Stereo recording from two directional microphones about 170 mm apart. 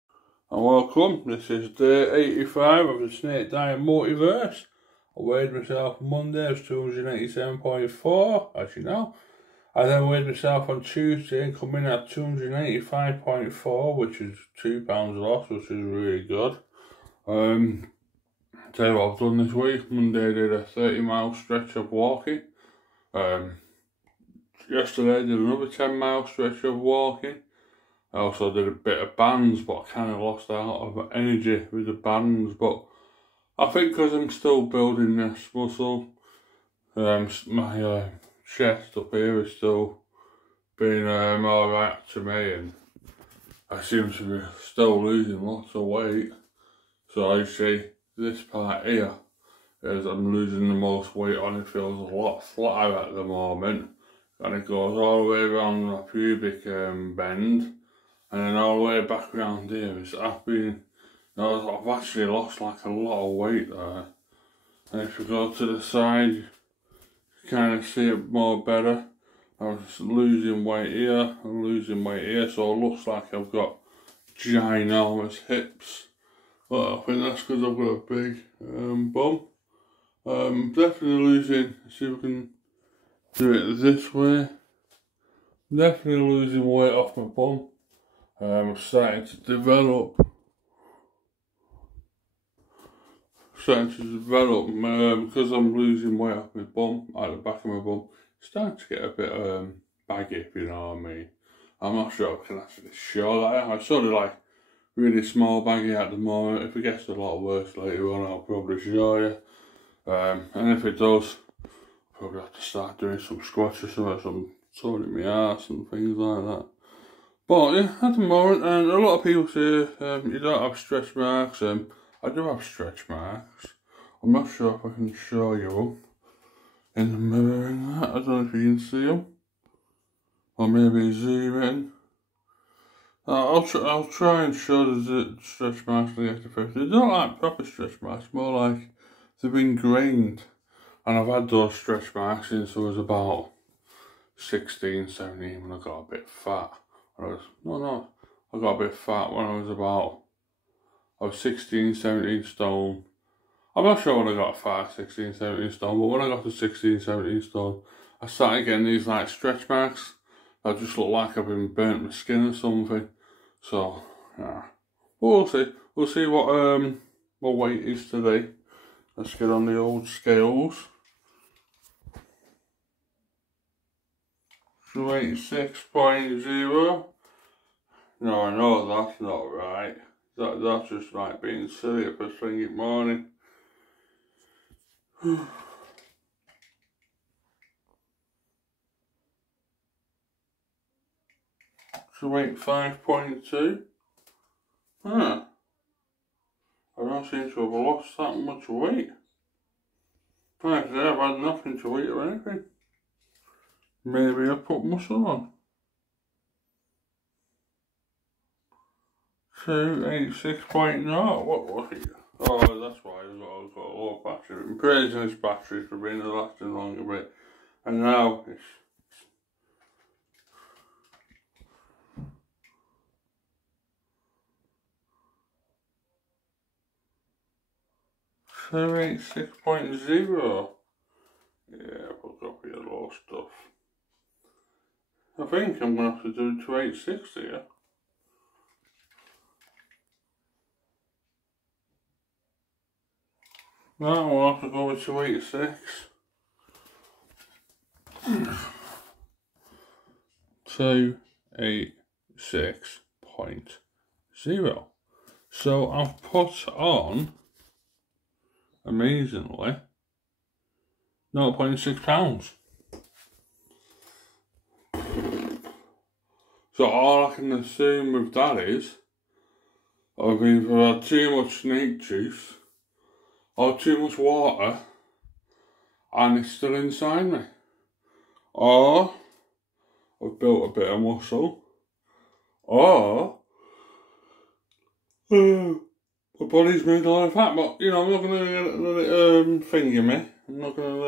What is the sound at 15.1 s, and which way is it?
Speech, 10° right (ahead or behind).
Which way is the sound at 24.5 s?
Centre (ahead or behind).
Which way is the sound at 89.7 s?
50° right (ahead or behind).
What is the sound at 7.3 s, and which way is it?
Speech, 15° right (ahead or behind).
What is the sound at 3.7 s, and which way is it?
Speech, 5° right (ahead or behind).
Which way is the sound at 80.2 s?
Centre (ahead or behind).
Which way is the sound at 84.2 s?
30° right (ahead or behind).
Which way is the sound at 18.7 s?
10° left (ahead or behind).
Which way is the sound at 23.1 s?
5° left (ahead or behind).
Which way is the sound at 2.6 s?
15° right (ahead or behind).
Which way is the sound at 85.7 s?
65° right (ahead or behind).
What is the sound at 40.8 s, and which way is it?
Speech, 10° right (ahead or behind).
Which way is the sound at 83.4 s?
5° right (ahead or behind).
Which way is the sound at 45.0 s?
30° right (ahead or behind).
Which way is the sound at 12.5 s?
10° right (ahead or behind).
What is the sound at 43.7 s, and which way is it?
Speech, 35° right (ahead or behind).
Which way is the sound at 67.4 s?
10° right (ahead or behind).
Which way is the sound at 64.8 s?
10° right (ahead or behind).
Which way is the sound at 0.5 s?
Centre (ahead or behind).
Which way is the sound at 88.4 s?
80° right.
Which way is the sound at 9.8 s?
10° right (ahead or behind).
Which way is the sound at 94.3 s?
10° left (ahead or behind).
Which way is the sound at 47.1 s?
40° right (ahead or behind).